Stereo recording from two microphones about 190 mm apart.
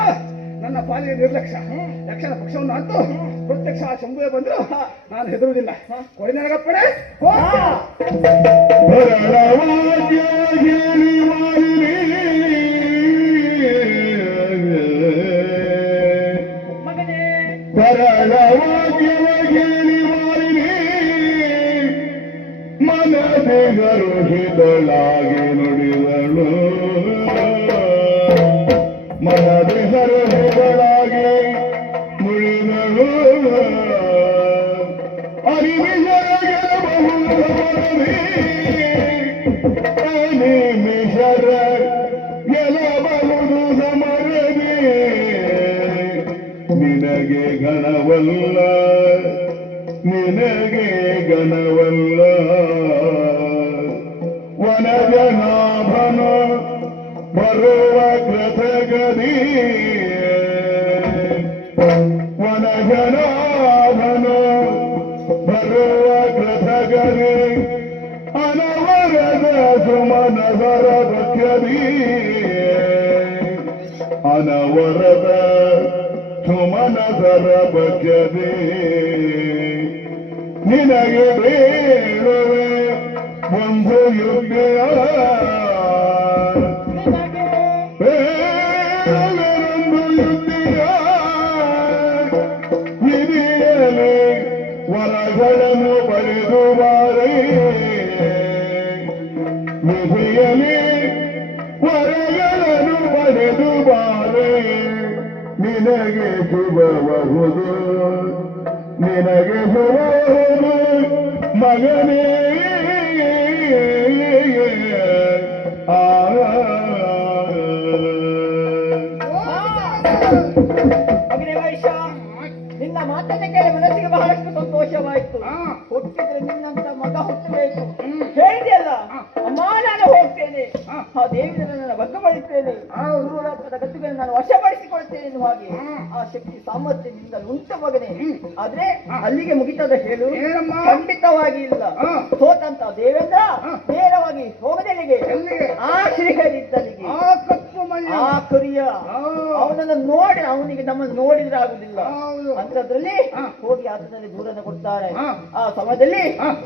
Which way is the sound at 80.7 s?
30° left (ahead or behind).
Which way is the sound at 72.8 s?
30° left (ahead or behind).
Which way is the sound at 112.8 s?
30° left (ahead or behind).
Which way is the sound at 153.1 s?
15° left (ahead or behind).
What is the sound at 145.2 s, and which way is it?
Speech, 15° left (ahead or behind).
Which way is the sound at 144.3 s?
30° left (ahead or behind).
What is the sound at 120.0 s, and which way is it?
Music, 30° left (ahead or behind).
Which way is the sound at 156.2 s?
25° left (ahead or behind).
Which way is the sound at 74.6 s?
30° left (ahead or behind).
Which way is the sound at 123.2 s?
30° left (ahead or behind).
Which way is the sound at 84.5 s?
30° left (ahead or behind).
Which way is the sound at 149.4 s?
15° left (ahead or behind).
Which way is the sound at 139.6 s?
25° left (ahead or behind).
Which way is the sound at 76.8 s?
25° left (ahead or behind).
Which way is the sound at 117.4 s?
25° left (ahead or behind).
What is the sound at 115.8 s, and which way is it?
Music, 30° left (ahead or behind).